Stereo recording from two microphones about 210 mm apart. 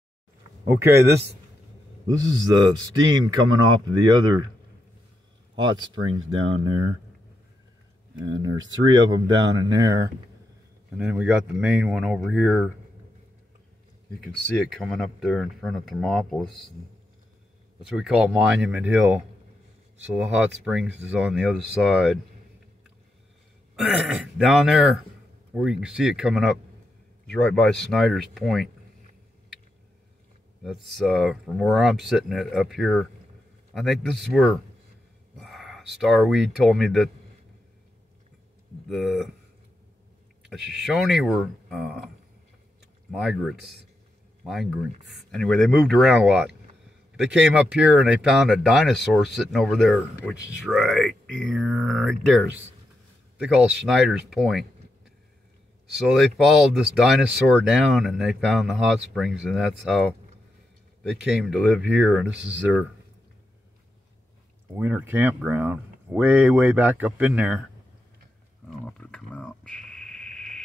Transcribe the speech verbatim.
Okay, this this is the steam coming off of the other hot springs down there, and there's three of them down in there, and then we got the main one over here. You can see it coming up there in front of Thermopolis. That's what we call Monument Hill. So the hot springs is on the other side. Down there where you can see it coming up is right by Snyder's Point. That's uh, from where I'm sitting at up here. I think this is where Starweed told me that the, the Shoshone were uh, migrants. Migrants. Anyway, they moved around a lot. They came up here and they found a dinosaur sitting over there, which is right here, right there. They call Snyder's Point. So they followed this dinosaur down and they found the hot springs, and that's how they came to live here. And this is their winter campground, way, way back up in there. I don't know if it'll come out.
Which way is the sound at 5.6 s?
20° right (ahead or behind).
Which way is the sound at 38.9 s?
Centre (ahead or behind).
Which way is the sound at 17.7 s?
Centre (ahead or behind).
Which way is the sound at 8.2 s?
20° right (ahead or behind).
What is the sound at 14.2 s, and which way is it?
Speech, centre (ahead or behind).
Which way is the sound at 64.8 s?
10° right (ahead or behind).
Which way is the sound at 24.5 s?
Centre (ahead or behind).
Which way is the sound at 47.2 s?
5° right (ahead or behind).